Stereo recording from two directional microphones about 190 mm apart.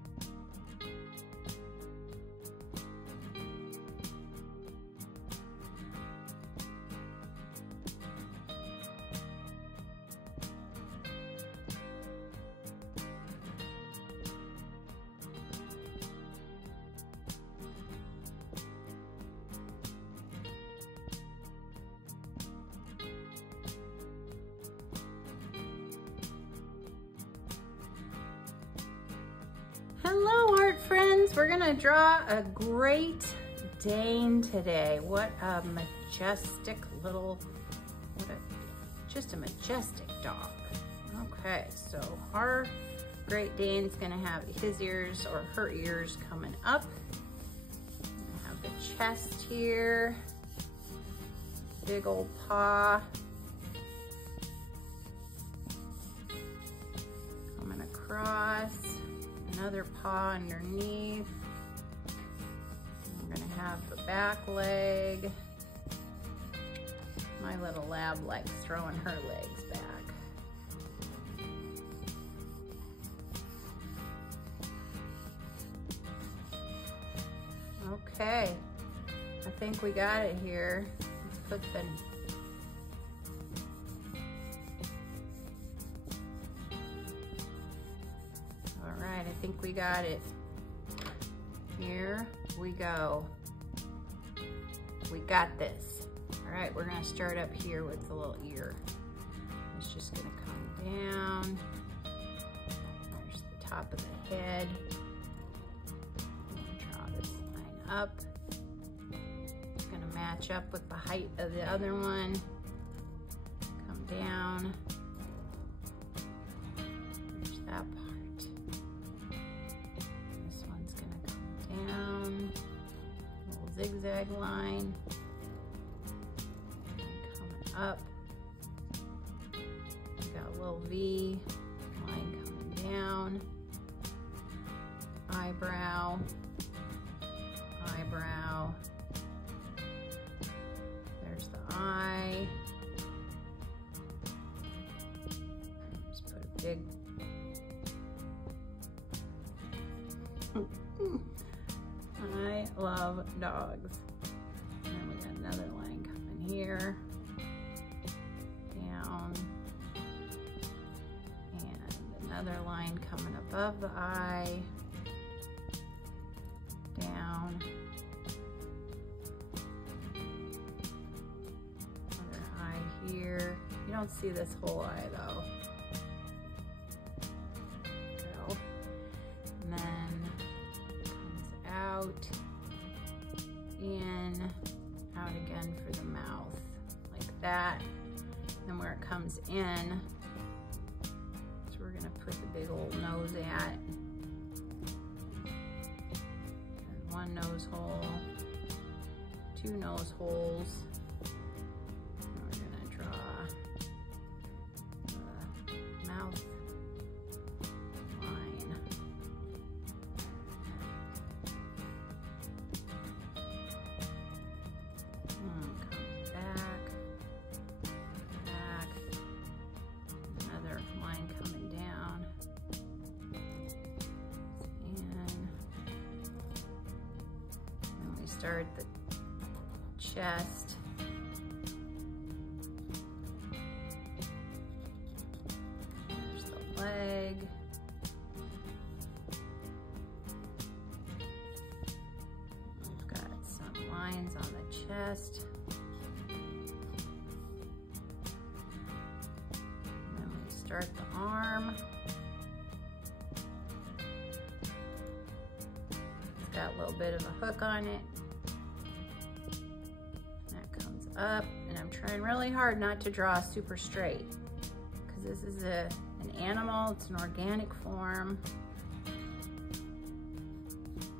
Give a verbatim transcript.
Hello art friends, we're gonna draw a Great Dane today. What a majestic little, what a, just a majestic dog. Okay, so our Great Dane's gonna have his ears or her ears coming up. Gonna have the chest here, big old paw. Coming across. Another paw underneath. We're gonna have the back leg. My little lab likes throwing her legs back. Okay, I think we got it here. Let's put the I think we got it. Here we go. We got this. All right, we're gonna start up here with the little ear. It's just gonna come down. There's the top of the head. Draw this line up. It's gonna match up with the height of the other one. Come down. There's that part. Zigzag line, and coming up, we got a little V line coming down, eyebrow, eyebrow, there's the eye, just put a big, I love dogs. And then we got another line coming here, down, and another line coming above the eye, down, another eye here. You don't see this whole eye though. Go. And then out, in, out again for the mouth, like that. Then where it comes in, so we're gonna put the big old nose at. There's one nose hole, two nose holes. And we're gonna draw the mouth line. Start the chest. There's the leg. We've got some lines on the chest. And then we start the arm. It's got a little bit of a hook on it. Up, and I'm trying really hard not to draw super straight because this is a an animal, it's an organic form.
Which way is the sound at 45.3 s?
10° right (ahead or behind).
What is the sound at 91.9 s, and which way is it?
Music, 5° left (ahead or behind).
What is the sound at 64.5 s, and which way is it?
Music, 5° left (ahead or behind).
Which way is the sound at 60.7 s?
25° right (ahead or behind).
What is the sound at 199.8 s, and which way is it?
Music, 20° right (ahead or behind).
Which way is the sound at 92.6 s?
5° left (ahead or behind).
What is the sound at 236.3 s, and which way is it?
Music, 10° left (ahead or behind).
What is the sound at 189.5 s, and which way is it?
A woman's voice, 5° left (ahead or behind).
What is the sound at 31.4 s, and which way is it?
A woman's voice, 5° left (ahead or behind).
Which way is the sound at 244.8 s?
5° left (ahead or behind).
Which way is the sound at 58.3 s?
5° left (ahead or behind).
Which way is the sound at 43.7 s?
10° left (ahead or behind).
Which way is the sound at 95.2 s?
5° left (ahead or behind).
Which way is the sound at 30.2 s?
10° left (ahead or behind).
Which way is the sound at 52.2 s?
20° right (ahead or behind).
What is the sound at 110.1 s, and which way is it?
A woman's voice, 10° left (ahead or behind).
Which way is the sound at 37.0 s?
25° right (ahead or behind).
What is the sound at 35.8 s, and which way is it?
Music, 10° left (ahead or behind).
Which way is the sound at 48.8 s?
10° left (ahead or behind).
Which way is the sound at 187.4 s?
5° left (ahead or behind).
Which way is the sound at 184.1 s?
5° left (ahead or behind).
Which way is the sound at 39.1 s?
10° left (ahead or behind).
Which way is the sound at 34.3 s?
10° left (ahead or behind).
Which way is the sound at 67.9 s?
5° left (ahead or behind).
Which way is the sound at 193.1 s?
15° right (ahead or behind).